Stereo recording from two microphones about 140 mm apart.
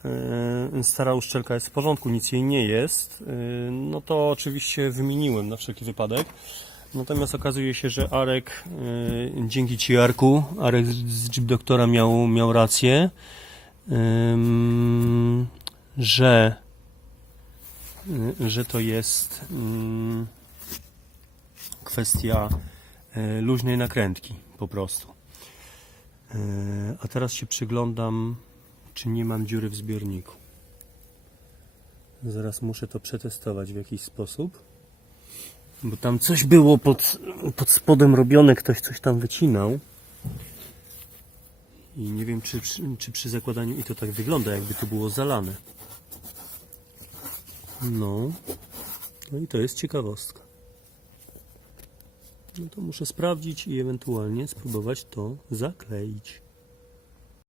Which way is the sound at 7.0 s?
25° right (ahead or behind).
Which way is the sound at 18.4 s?
10° right (ahead or behind).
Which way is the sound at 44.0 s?
25° right (ahead or behind).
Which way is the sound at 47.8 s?
25° right (ahead or behind).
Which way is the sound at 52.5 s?
25° right (ahead or behind).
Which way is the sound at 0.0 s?
20° right (ahead or behind).